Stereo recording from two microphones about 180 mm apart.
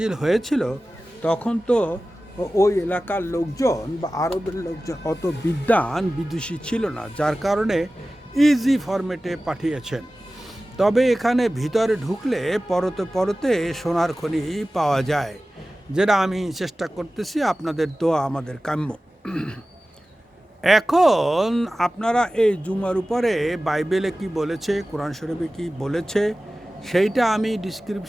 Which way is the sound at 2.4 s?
15° left (ahead or behind).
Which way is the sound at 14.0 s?
Centre (ahead or behind).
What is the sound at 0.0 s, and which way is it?
Speech, 5° right (ahead or behind).